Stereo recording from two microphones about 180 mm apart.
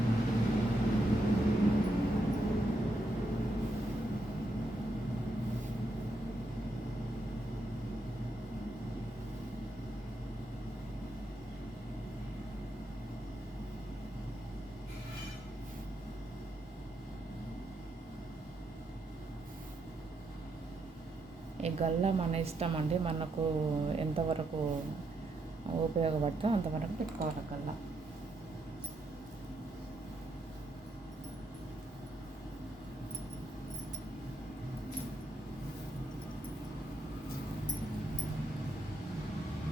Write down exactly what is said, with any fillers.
ఈ గల్ల మన ఇష్టం అండి, మనకు ఎంతవరకు ఉపయోగపడుతుందో అంతవరకు పెట్టుకోవాలి గల్ల.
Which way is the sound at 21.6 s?
35° right (ahead or behind).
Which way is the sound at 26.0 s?
30° right (ahead or behind).